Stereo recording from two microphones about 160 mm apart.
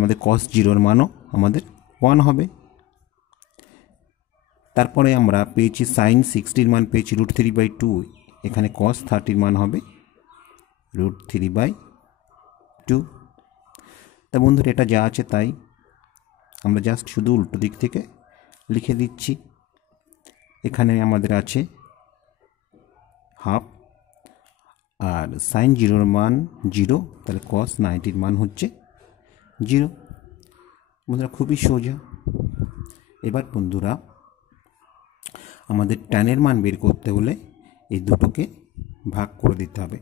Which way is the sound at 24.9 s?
60° left (ahead or behind).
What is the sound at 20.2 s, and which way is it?
Speech, 60° left (ahead or behind).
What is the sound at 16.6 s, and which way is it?
A man's voice, 65° left (ahead or behind).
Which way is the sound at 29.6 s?
50° left (ahead or behind).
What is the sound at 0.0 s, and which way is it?
Speech, 65° left (ahead or behind).